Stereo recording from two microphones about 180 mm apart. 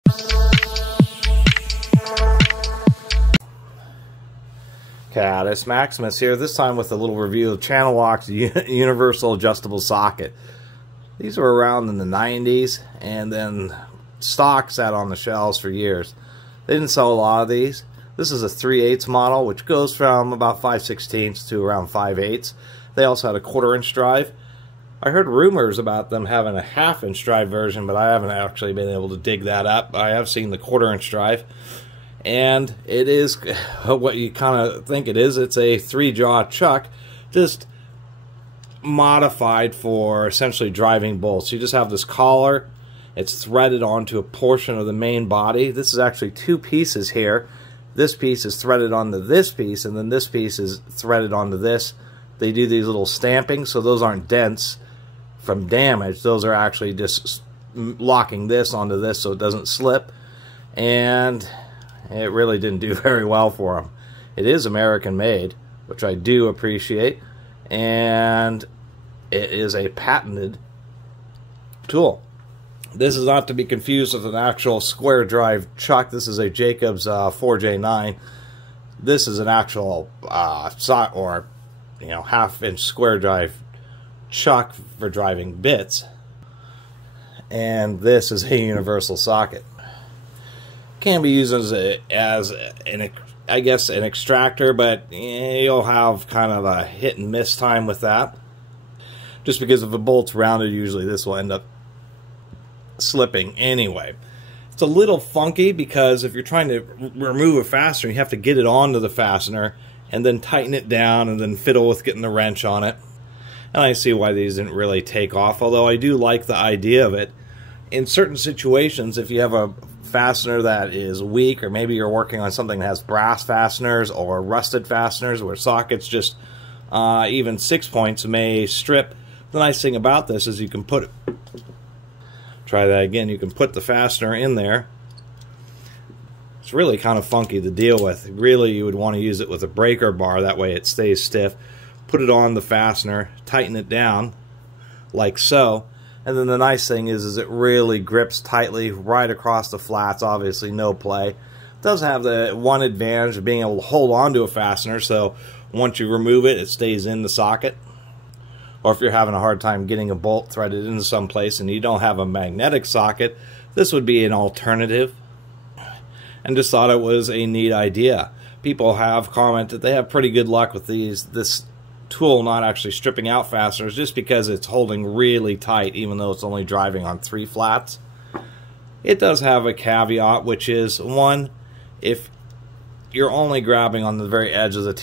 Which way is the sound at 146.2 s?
20° right (ahead or behind).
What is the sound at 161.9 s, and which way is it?
Speech, 35° right (ahead or behind).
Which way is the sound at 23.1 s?
25° right (ahead or behind).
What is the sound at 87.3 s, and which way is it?
Speech, 25° right (ahead or behind).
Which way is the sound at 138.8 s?
35° right (ahead or behind).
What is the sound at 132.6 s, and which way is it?
Speech, 35° right (ahead or behind).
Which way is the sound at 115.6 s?
45° right (ahead or behind).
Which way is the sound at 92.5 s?
35° right (ahead or behind).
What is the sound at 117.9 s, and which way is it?
Speech, 60° right (ahead or behind).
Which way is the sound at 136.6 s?
40° right (ahead or behind).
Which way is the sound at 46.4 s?
20° right (ahead or behind).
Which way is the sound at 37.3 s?
40° right (ahead or behind).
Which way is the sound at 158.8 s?
30° right (ahead or behind).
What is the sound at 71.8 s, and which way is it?
Speech, 25° right (ahead or behind).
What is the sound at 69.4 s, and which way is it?
Speech, 20° right (ahead or behind).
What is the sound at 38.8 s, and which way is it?
Speech, 40° right (ahead or behind).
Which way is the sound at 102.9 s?
20° right (ahead or behind).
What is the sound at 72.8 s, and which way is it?
Speech, 40° right (ahead or behind).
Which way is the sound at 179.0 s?
35° right (ahead or behind).